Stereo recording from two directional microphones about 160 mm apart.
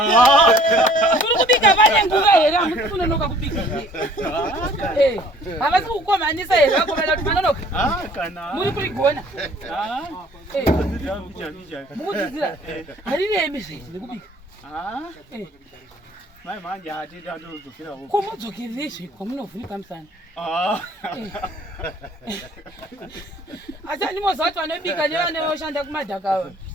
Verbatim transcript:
Kuri kubika vane nguva here amuti kunonoka kubika. Eh, havasi kukomanisa here vakomela kuti manonoka. Ah, kana. Muri kurigona. Ah. Eh. Mukudzidzira. Hariremi zvese nekubika. Ah. Eh. Mai manje hati ndandozokera huko. Kumudzokere zviko kwamunovhunika musana. Ah. Asa ndimozati vanobika nevane voshanda kumadhaka.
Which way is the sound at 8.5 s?
20° left (ahead or behind).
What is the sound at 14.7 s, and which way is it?
Speech, 5° left (ahead or behind).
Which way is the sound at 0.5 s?
55° left (ahead or behind).